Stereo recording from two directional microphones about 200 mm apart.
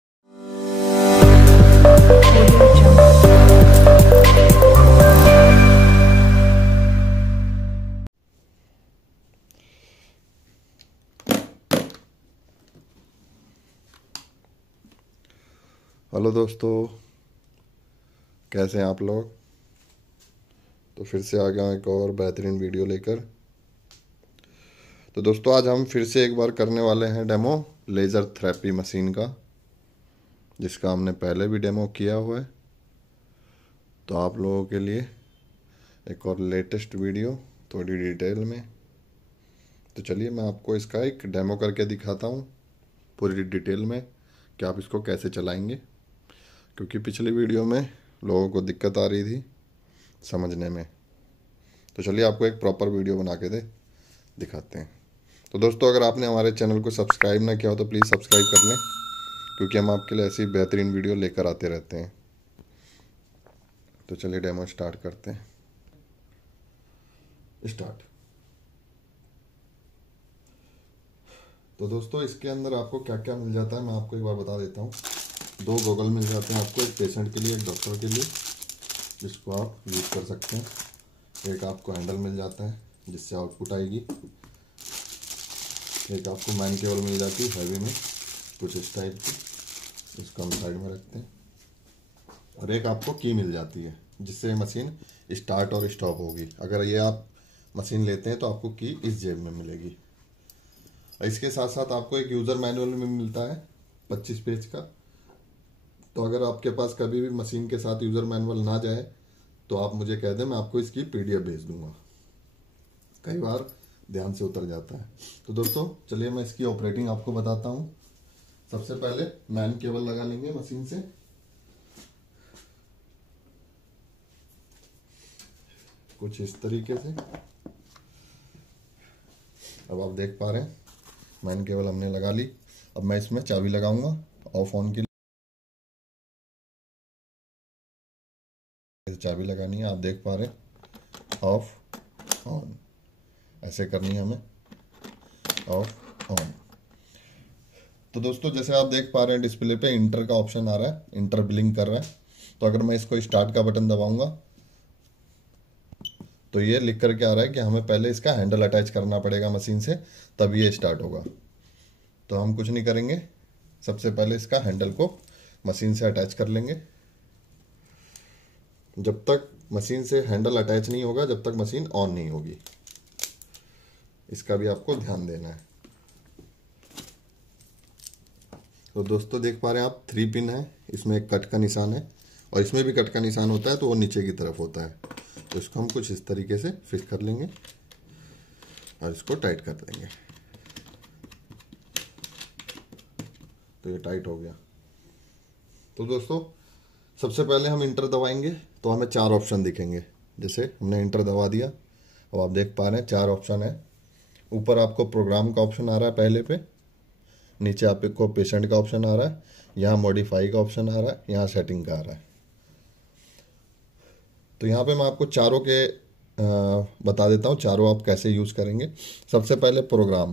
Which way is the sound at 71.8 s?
35° right (ahead or behind).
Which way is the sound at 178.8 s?
35° right (ahead or behind).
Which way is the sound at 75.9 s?
25° right (ahead or behind).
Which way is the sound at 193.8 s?
35° right (ahead or behind).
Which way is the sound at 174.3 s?
40° right (ahead or behind).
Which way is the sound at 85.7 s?
5° right (ahead or behind).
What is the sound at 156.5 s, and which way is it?
Speech, 35° right (ahead or behind).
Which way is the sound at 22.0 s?
Centre (ahead or behind).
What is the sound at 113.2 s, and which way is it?
Speech, 30° right (ahead or behind).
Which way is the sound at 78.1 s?
Centre (ahead or behind).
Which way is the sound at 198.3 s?
35° right (ahead or behind).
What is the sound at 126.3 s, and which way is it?
Speech, 30° right (ahead or behind).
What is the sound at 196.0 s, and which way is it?
Speech, 30° right (ahead or behind).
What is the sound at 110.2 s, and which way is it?
Speech, 30° right (ahead or behind).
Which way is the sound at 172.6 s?
Centre (ahead or behind).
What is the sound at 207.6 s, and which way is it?
Speech, 35° right (ahead or behind).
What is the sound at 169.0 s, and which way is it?
Speech, 35° right (ahead or behind).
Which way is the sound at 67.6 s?
40° right (ahead or behind).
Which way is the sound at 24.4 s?
Centre (ahead or behind).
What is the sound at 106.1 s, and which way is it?
Speech, 30° right (ahead or behind).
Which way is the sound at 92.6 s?
30° right (ahead or behind).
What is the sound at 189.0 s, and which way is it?
Speech, 40° right (ahead or behind).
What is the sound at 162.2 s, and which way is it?
Speech, 40° right (ahead or behind).